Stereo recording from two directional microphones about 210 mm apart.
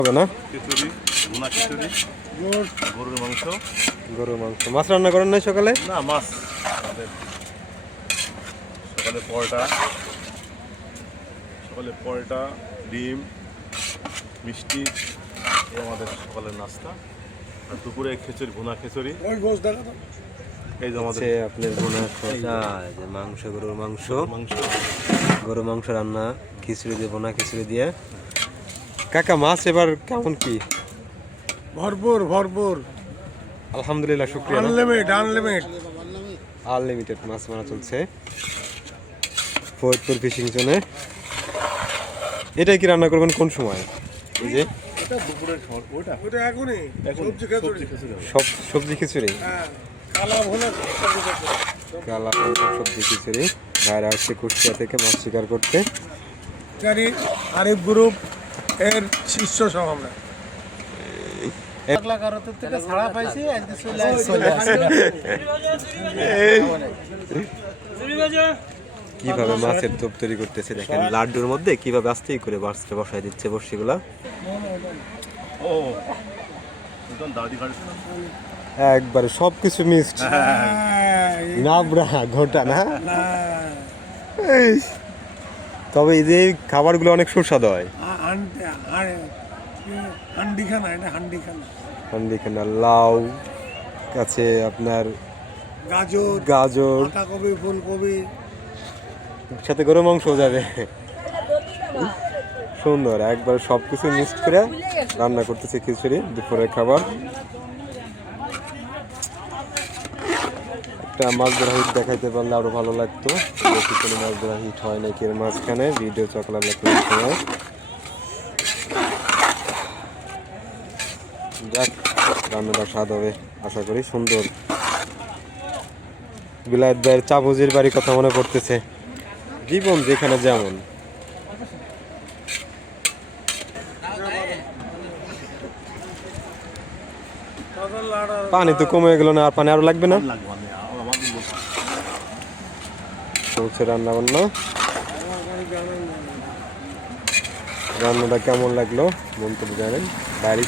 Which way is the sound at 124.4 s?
5° right (ahead or behind).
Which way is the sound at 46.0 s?
55° left (ahead or behind).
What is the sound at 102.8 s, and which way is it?
Speech, 10° right (ahead or behind).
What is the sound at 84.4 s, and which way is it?
Speech, 15° left (ahead or behind).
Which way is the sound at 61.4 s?
Centre (ahead or behind).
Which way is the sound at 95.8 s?
45° left (ahead or behind).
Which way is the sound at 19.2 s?
50° left (ahead or behind).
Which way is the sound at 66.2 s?
Centre (ahead or behind).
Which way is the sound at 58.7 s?
45° right (ahead or behind).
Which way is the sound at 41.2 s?
5° right (ahead or behind).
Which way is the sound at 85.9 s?
15° left (ahead or behind).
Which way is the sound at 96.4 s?
15° right (ahead or behind).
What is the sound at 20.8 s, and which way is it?
Speech, 10° right (ahead or behind).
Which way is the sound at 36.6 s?
5° left (ahead or behind).